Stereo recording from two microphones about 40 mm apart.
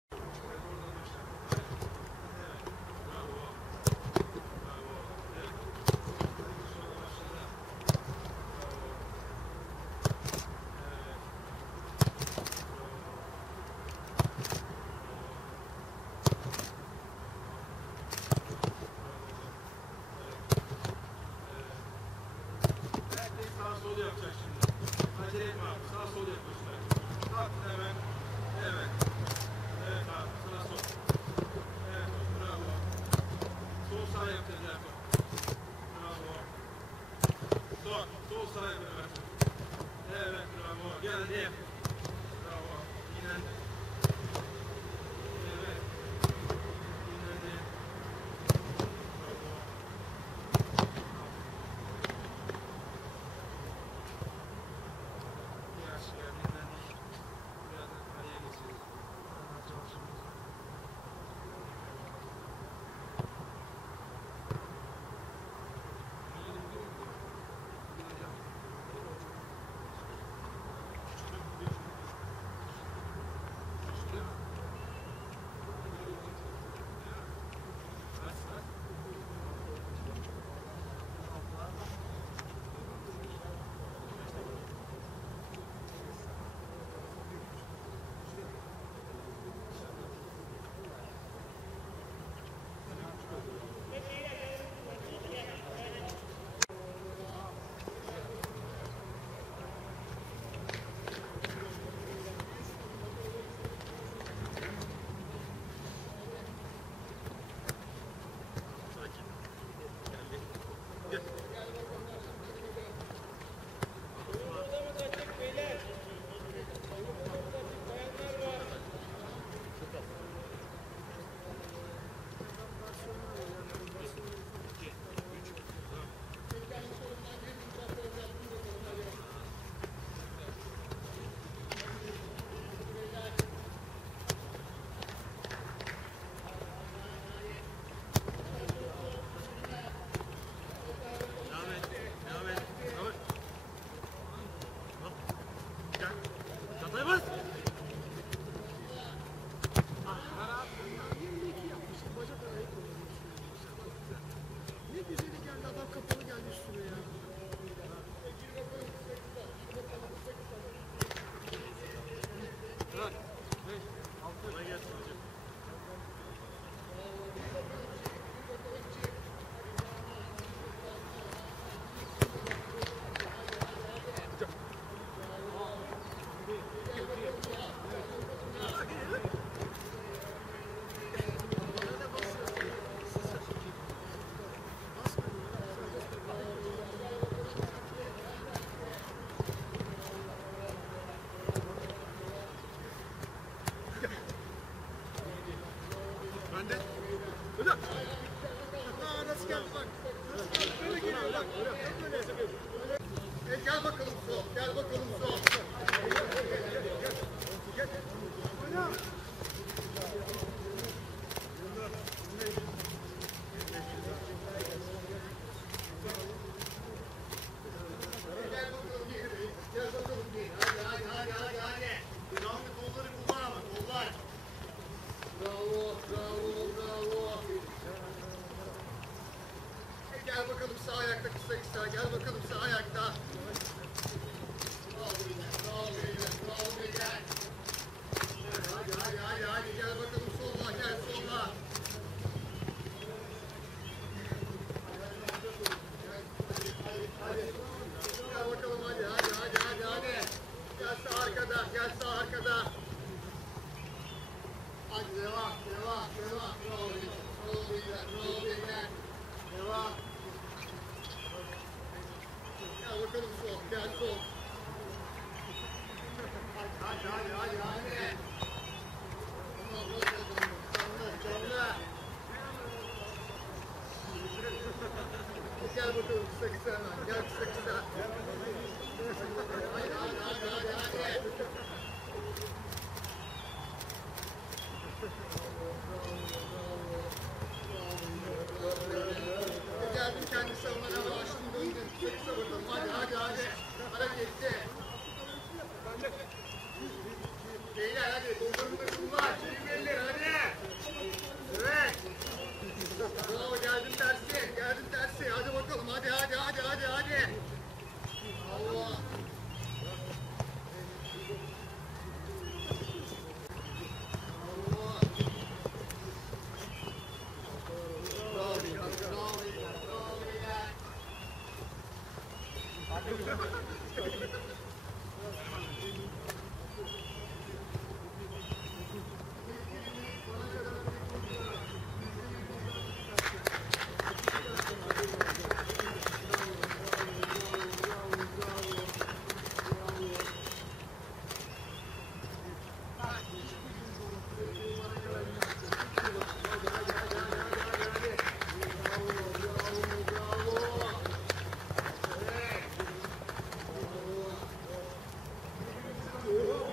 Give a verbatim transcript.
Bende. Öyle. Aa nasıl geldi bak. Böyle geliyor bak. Böyle. E, gel bakalım sol. Gel bakalım sol. Gel gel gel. Gel. Oyna. Gel bakalım sağ ayakta kısa kısa. Gel bakalım sağ ayakta. Bravo beyler. Bravo beyler. Bravo beyler. Hadi hadi hadi hadi. Gel bakalım solla. Gel solla. Gel bakalım hadi hadi hadi hadi hadi. Gel sağ arkada. Gel sağ arkada. Hadi devam devam devam. Bravo beyler. Bravo beyler. Bravo beyler. Devam. Gel bakalım sol, gel sol. Hadi hadi hadi hadi. Canlı canlı. Gel bakalım kısa kısa hemen, gel kısa kısa. Hadi hadi hadi hadi hadi. Geldim kendi savunmana açtım döndüm. Kısa kısa bakalım. Hadi hadi hadi. Hareketli. Beyler hadi. Dondurumda kumlar. Çevirmeler hadi. Evet. Bravo geldim tersi. Geldim tersi. Hadi bakalım. Hadi hadi hadi hadi hadi. Allah.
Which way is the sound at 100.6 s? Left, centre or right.
Centre.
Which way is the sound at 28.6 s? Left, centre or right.
Centre.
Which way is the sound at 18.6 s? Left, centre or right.
Centre.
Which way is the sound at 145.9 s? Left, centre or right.
Centre.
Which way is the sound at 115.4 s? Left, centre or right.
Right.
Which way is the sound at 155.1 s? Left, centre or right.
Centre.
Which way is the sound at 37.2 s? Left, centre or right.
Centre.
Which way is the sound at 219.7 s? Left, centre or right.
Centre.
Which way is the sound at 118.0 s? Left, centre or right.
Right.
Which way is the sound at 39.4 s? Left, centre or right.
Centre.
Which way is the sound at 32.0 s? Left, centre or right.
Centre.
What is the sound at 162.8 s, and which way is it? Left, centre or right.
Basketball bounce, centre.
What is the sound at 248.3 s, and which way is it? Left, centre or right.
Single-lens reflex camera, centre.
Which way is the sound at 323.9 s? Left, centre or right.
Left.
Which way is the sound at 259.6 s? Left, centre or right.
Centre.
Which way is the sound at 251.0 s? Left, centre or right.
Centre.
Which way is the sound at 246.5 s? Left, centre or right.
Left.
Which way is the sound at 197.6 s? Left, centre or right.
Centre.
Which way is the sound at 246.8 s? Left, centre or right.
Centre.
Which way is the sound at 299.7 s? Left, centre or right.
Centre.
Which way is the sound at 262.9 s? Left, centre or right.
Centre.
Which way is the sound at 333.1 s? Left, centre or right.
Centre.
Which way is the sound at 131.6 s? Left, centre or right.
Centre.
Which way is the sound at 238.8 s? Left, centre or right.
Centre.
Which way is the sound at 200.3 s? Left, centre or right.
Centre.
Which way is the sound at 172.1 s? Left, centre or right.
Centre.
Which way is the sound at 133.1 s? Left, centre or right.
Centre.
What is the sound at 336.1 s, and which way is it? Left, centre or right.
Run, centre.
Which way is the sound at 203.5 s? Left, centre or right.
Centre.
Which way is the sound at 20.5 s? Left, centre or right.
Centre.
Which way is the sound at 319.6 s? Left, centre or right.
Left.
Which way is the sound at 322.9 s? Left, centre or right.
Left.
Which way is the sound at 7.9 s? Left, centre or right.
Centre.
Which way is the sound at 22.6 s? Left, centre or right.
Centre.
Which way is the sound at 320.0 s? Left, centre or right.
Centre.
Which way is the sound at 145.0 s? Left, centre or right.
Centre.